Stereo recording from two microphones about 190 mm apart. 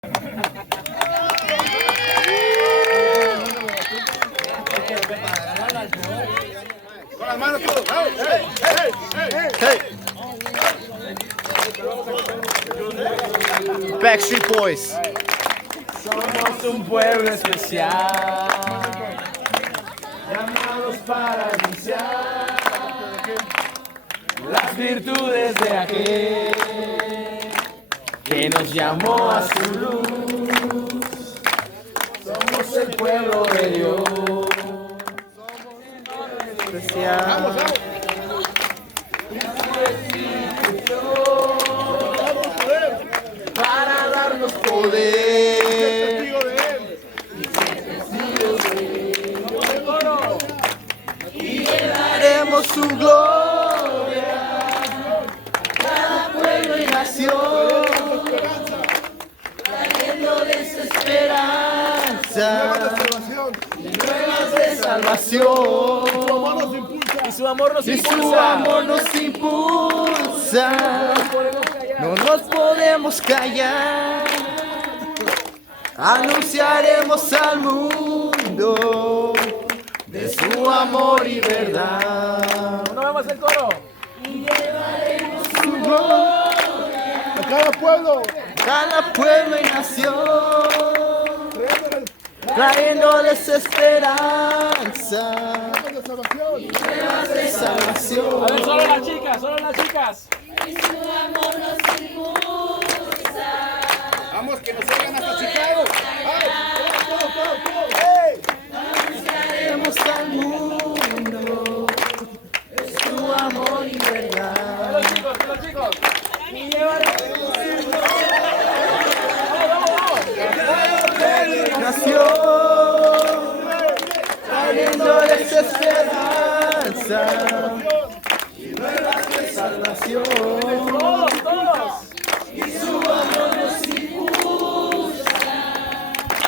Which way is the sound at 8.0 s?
60° left (ahead or behind).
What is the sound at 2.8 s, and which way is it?
Music, 55° left (ahead or behind).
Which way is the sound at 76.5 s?
Centre (ahead or behind).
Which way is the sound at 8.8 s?
Centre (ahead or behind).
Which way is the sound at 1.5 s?
40° left (ahead or behind).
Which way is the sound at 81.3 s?
10° left (ahead or behind).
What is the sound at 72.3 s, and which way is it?
Female singing, 10° right (ahead or behind).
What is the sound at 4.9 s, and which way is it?
Run, 60° left (ahead or behind).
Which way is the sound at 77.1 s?
5° right (ahead or behind).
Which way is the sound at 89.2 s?
5° right (ahead or behind).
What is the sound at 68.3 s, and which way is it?
A capella, 5° right (ahead or behind).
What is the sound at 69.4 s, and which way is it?
Singing, 10° right (ahead or behind).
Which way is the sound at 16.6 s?
10° left (ahead or behind).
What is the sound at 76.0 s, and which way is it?
Singing, 15° right (ahead or behind).